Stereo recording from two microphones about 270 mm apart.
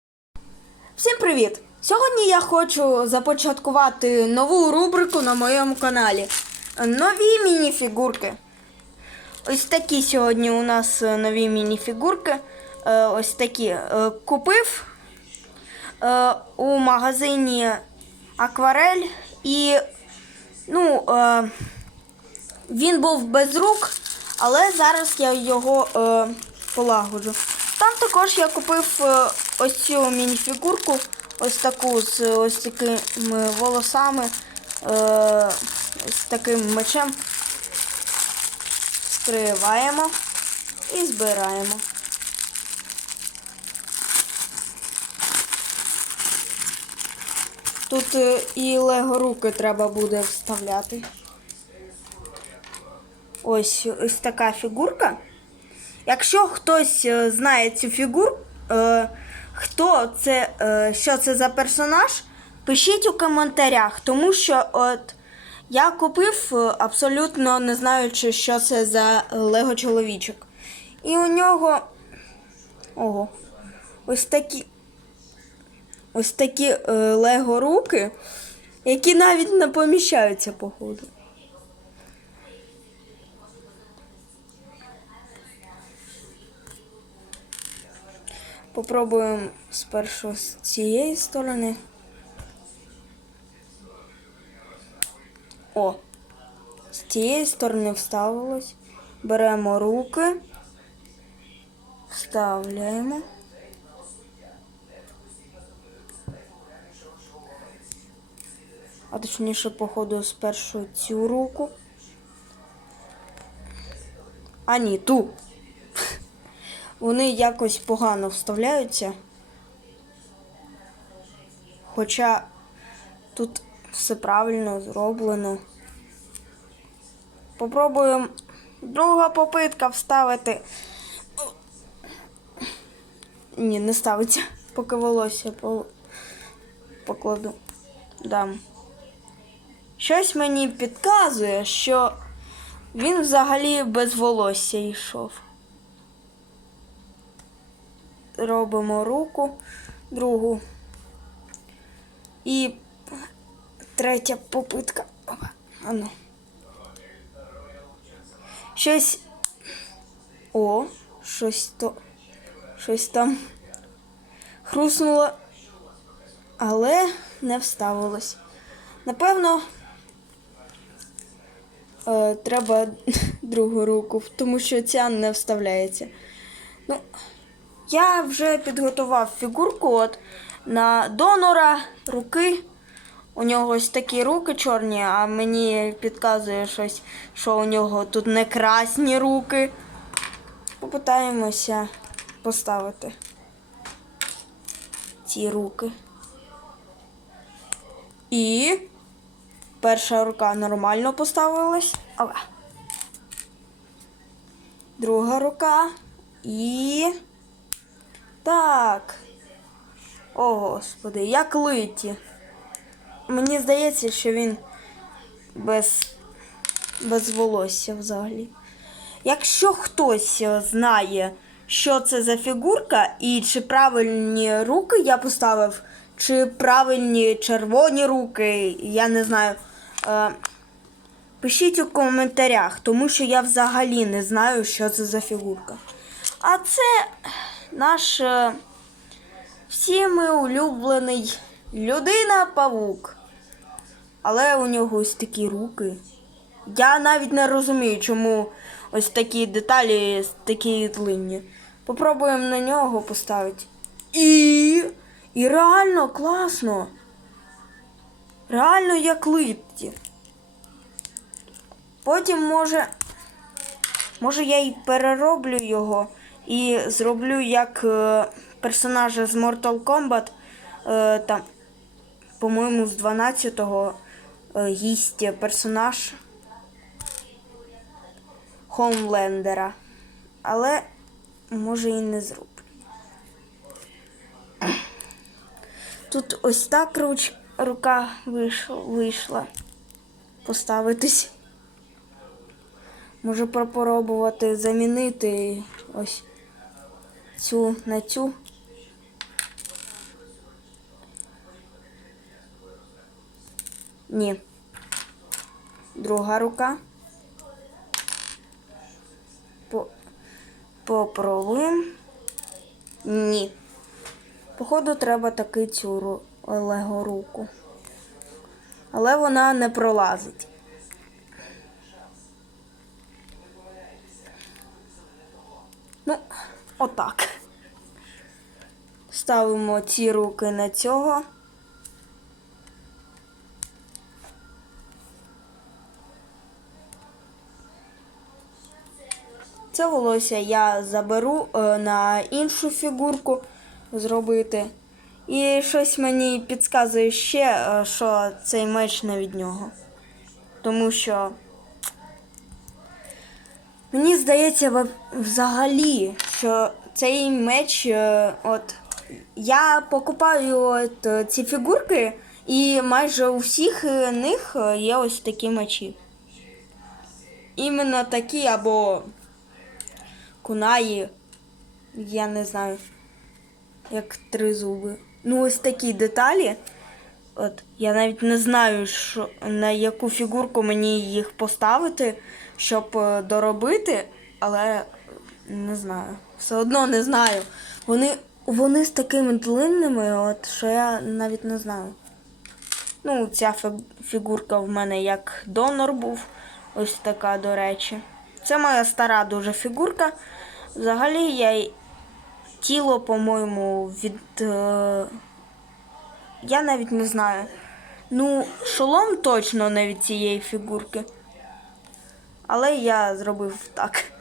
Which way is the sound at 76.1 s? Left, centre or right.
Centre.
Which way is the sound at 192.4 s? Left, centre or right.
Centre.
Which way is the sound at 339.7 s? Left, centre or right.
Centre.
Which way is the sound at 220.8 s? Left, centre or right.
Centre.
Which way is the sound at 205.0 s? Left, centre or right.
Centre.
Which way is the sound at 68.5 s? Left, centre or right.
Left.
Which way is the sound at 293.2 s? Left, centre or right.
Centre.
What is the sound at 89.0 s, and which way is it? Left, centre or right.
Speech, centre.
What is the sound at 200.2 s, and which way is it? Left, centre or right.
Speech, left.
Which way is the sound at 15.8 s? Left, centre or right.
Centre.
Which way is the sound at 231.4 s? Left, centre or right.
Centre.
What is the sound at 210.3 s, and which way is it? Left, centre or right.
Speech, centre.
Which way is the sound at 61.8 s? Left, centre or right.
Centre.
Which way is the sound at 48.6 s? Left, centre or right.
Centre.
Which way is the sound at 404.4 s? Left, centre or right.
Right.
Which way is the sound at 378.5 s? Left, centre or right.
Centre.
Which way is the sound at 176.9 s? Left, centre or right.
Left.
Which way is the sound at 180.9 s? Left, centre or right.
Centre.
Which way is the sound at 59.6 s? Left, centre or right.
Centre.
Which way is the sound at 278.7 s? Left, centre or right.
Centre.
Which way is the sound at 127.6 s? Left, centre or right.
Centre.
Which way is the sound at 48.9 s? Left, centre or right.
Left.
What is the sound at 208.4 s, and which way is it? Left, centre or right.
Speech, centre.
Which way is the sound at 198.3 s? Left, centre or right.
Right.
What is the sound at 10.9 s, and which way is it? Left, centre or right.
A woman's voice, centre.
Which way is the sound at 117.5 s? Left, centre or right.
Left.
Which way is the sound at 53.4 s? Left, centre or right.
Centre.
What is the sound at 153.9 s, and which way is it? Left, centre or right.
Speech, centre.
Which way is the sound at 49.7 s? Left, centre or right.
Centre.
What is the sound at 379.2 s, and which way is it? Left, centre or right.
Speech, right.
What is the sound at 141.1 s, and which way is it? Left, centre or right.
Speech, left.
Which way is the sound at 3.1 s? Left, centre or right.
Centre.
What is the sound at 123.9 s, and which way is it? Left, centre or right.
A woman's voice, centre.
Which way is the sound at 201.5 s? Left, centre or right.
Centre.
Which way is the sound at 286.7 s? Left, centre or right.
Centre.